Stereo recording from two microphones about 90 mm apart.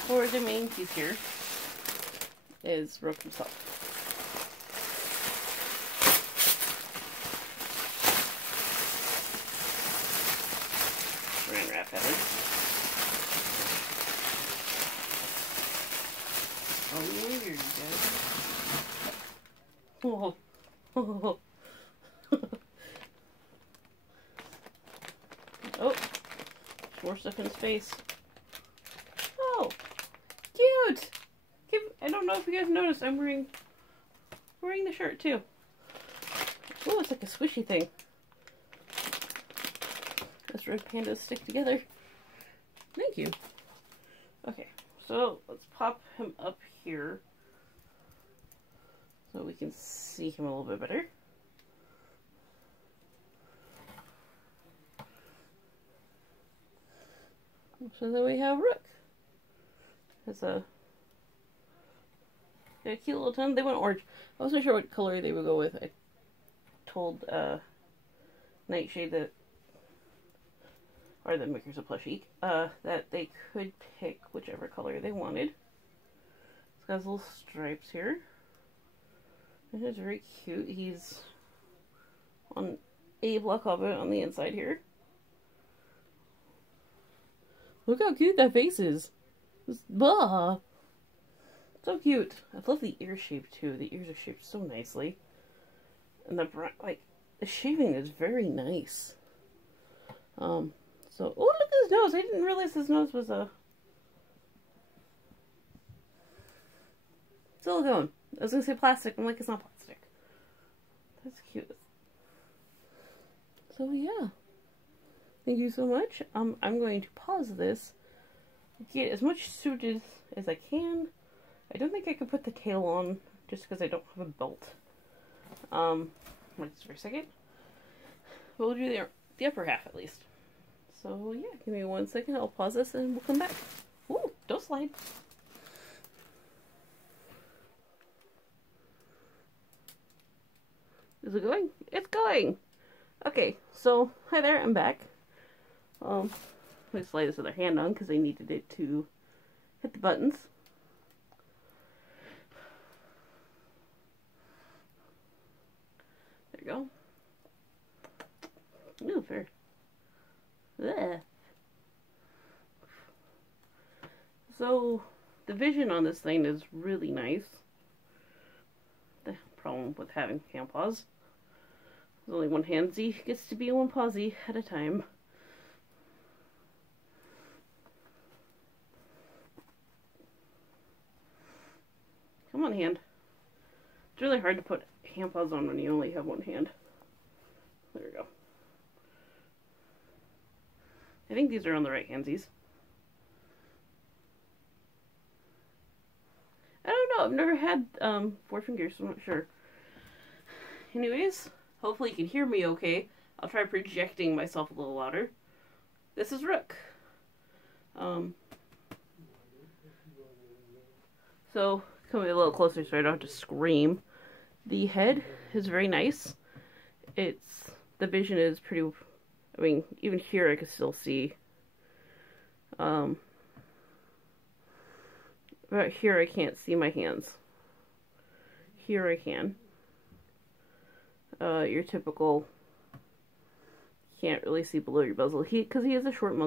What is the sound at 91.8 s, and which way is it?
Speech, 35° right (ahead or behind).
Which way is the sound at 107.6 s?
30° right (ahead or behind).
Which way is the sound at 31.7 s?
30° right (ahead or behind).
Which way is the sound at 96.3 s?
30° right (ahead or behind).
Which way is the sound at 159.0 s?
10° right (ahead or behind).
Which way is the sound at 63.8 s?
40° right (ahead or behind).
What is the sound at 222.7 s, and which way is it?
Speech, 25° right (ahead or behind).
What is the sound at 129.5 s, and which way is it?
Speech, 15° right (ahead or behind).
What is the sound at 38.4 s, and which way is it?
Crumpling, 10° right (ahead or behind).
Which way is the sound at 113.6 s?
50° right (ahead or behind).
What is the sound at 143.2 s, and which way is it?
A woman's voice, 30° right (ahead or behind).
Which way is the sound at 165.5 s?
10° right (ahead or behind).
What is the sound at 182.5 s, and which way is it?
Speech, 5° right (ahead or behind).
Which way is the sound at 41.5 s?
45° right (ahead or behind).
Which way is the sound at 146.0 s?
25° left (ahead or behind).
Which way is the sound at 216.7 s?
15° right (ahead or behind).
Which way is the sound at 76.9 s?
40° right (ahead or behind).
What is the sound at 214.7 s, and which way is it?
Speech, 40° right (ahead or behind).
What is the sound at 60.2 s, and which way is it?
Speech, 35° right (ahead or behind).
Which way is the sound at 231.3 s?
25° right (ahead or behind).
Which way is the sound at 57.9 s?
45° right (ahead or behind).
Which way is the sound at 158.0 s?
5° right (ahead or behind).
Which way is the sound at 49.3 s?
40° right (ahead or behind).